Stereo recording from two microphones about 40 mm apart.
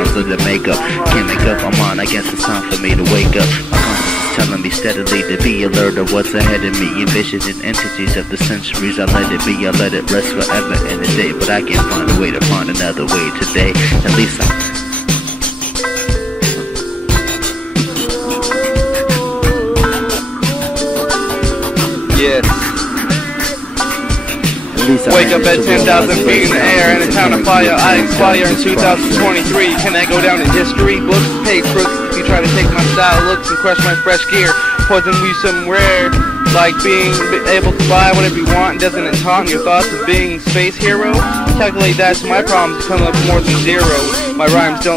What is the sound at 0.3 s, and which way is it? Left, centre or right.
Speech, centre.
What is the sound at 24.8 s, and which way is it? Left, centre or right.
Speech, centre.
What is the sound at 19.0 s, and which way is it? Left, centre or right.
Music, left.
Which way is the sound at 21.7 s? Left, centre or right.
Left.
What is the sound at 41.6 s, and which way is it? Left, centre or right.
Speech, centre.